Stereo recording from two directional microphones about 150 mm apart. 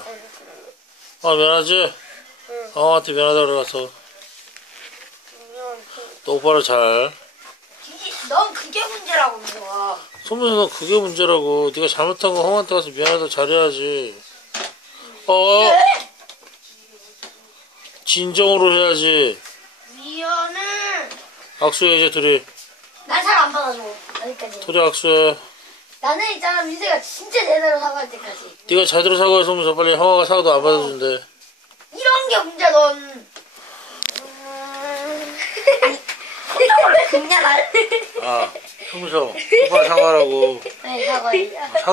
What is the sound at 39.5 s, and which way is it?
Speech, 10° left (ahead or behind).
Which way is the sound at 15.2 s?
30° left (ahead or behind).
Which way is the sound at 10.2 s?
30° left (ahead or behind).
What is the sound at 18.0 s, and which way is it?
Speech, 30° left (ahead or behind).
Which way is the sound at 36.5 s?
15° right (ahead or behind).